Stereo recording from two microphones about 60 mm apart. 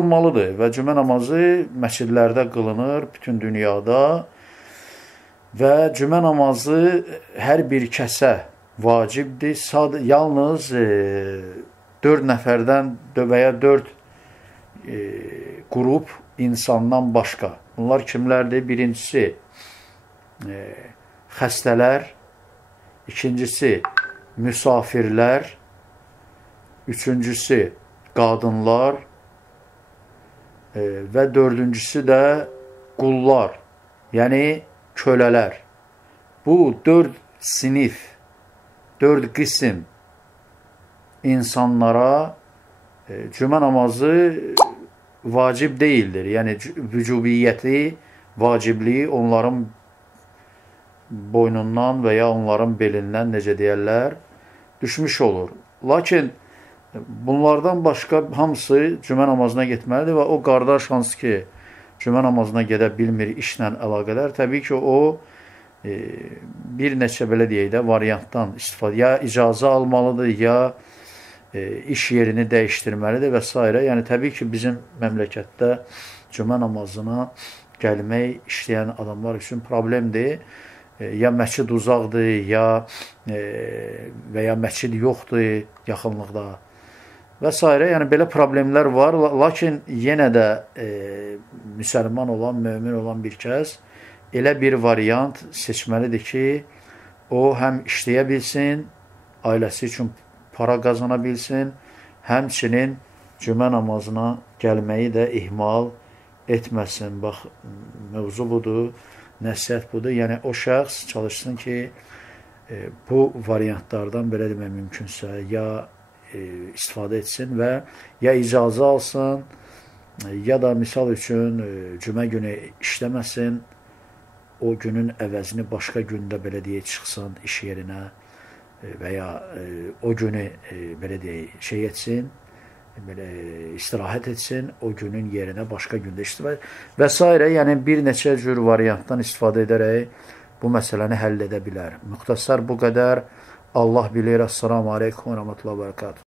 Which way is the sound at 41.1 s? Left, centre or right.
Centre.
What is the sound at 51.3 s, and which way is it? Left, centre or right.
A man's voice, centre.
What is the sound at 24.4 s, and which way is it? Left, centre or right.
Speech, centre.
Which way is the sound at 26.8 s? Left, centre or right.
Centre.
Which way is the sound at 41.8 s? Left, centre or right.
Centre.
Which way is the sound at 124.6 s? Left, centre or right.
Centre.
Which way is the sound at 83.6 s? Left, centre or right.
Centre.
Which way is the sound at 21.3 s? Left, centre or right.
Centre.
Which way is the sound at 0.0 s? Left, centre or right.
Centre.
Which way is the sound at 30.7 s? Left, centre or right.
Centre.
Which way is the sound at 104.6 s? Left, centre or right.
Centre.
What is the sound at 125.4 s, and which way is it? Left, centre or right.
Speech, centre.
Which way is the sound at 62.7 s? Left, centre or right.
Centre.